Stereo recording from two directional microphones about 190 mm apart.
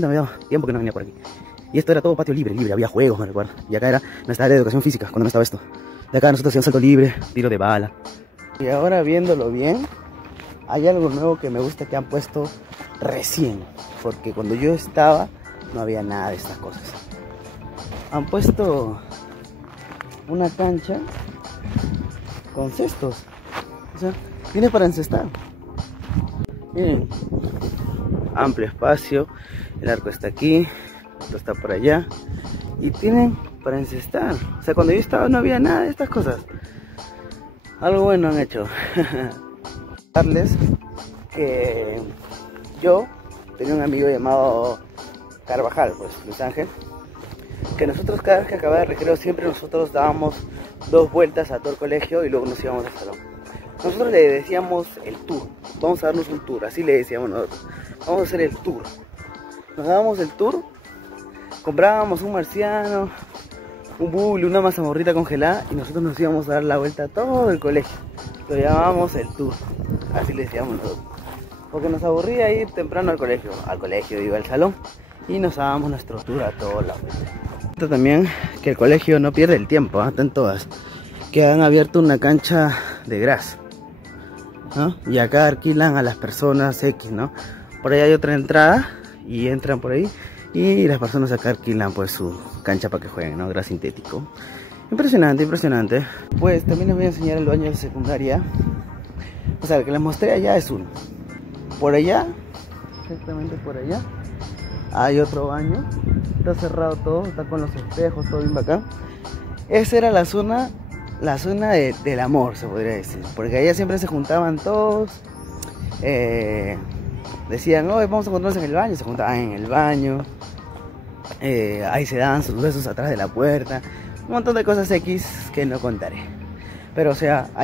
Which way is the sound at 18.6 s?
20° left (ahead or behind).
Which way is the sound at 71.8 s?
15° right (ahead or behind).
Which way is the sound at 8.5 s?
15° right (ahead or behind).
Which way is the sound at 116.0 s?
10° right (ahead or behind).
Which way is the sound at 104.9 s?
10° left (ahead or behind).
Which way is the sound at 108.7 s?
5° left (ahead or behind).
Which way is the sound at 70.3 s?
10° right (ahead or behind).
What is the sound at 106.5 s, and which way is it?
Speech, 5° left (ahead or behind).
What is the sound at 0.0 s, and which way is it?
Speech, 10° right (ahead or behind).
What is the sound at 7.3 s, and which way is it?
Speech, 5° left (ahead or behind).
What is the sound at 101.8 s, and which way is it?
Speech, centre (ahead or behind).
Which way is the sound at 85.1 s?
20° right (ahead or behind).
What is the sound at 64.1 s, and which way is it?
Speech, 10° right (ahead or behind).